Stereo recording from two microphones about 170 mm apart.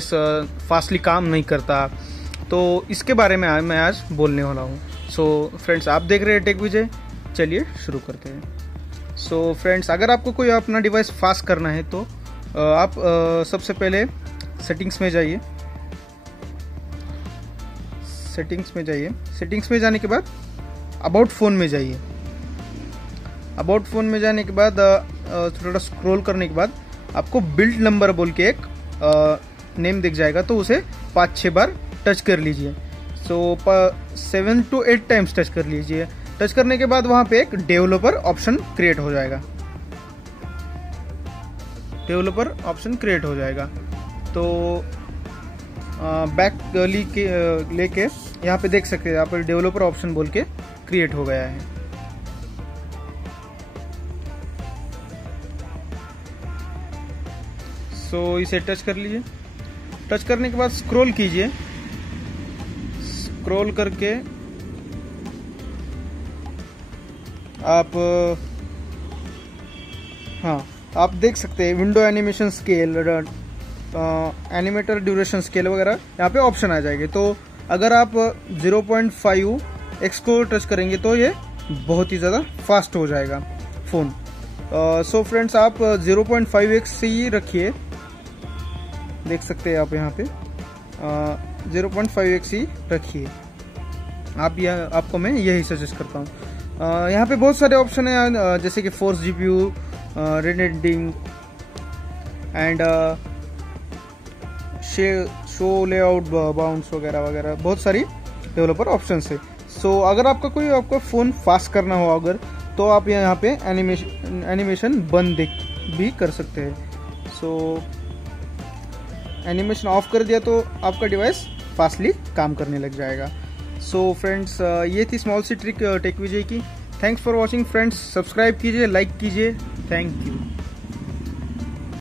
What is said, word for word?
Fastly काम नहीं करता, तो इसके बारे में मैं आज बोलने वाला हूँ। सो फ्रेंड्स, आप देख रहे हैं टेक विजय, चलिए शुरू करते हैं। सो फ्रेंड्स, अगर आपको कोई अपना डिवाइस फास्ट करना है तो आप सबसे पहले सेटिंग्स में जाइए। सेटिंग्स में जाइए सेटिंग्स में जाने के बाद अबाउट फ़ोन में जाइए। अबाउट फ़ोन में जाने के बाद थोड़ा स्क्रॉल करने के बाद आपको बिल्ड नंबर बोल के एक नेम दिख जाएगा, तो उसे पाँच छः बार टच कर लीजिए। So seven to eight times touch कर लीजिए। टच करने के बाद वहाँ पे एक डेवलपर ऑप्शन क्रिएट हो जाएगा। डेवलपर ऑप्शन क्रिएट हो जाएगा तो बैक के लेके यहाँ पे देख सकते हैं, यहाँ पर डेवलपर ऑप्शन बोल के क्रिएट हो गया है। सो so, इसे टच कर लीजिए। टच करने के बाद स्क्रॉल कीजिए। स्क्रॉल करके आप हाँ आप देख सकते हैं window animation scale, animator duration scale वगैरह यहाँ पे ऑप्शन आ जाएंगे। तो अगर आप ज़ीरो पॉइंट फाइव एक्स को टच करेंगे तो ये बहुत ही ज़्यादा फास्ट हो जाएगा फ़ोन। सो फ्रेंड्स, आप ज़ीरो पॉइंट फाइव एक्स से ही रखिए। देख सकते हैं आप यहाँ पे ज़ीरो पॉइंट फाइव एक्स ही रखिए। आप यह आपको मैं यही सजेस्ट करता हूँ। यहाँ पे बहुत सारे ऑप्शन हैं, जैसे कि force GPU, rendering and show layout bounce वगैरह वगैरह बहुत सारी डेवलपर ऑप्शंस है। सो so, अगर आपका कोई आपका फ़ोन फास्ट करना हो अगर, तो आप यहाँ पे एनिमेशन एनिमेशन बंद भी कर सकते हैं। सो so, एनिमेशन ऑफ कर दिया तो आपका डिवाइस फास्टली काम करने लग जाएगा। सो so, फ्रेंड्स, ये थी स्मॉल सी ट्रिक टेक विजय की। Thanks for watching friends. Subscribe कीजिए, लाइक कीजिए। Thank you.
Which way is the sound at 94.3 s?
5° left (ahead or behind).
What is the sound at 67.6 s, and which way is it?
Speech, 5° left (ahead or behind).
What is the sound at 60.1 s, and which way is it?
Speech, centre (ahead or behind).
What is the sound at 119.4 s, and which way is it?
Speech, centre (ahead or behind).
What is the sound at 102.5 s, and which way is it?
Speech, centre (ahead or behind).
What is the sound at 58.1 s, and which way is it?
Speech, 15° left (ahead or behind).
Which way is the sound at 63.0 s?
30° left (ahead or behind).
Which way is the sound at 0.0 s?
Centre (ahead or behind).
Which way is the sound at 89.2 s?
10° left (ahead or behind).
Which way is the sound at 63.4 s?
10° left (ahead or behind).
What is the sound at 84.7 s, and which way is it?
Speech, 15° left (ahead or behind).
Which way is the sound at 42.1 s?
Centre (ahead or behind).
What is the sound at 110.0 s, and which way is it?
Speech, centre (ahead or behind).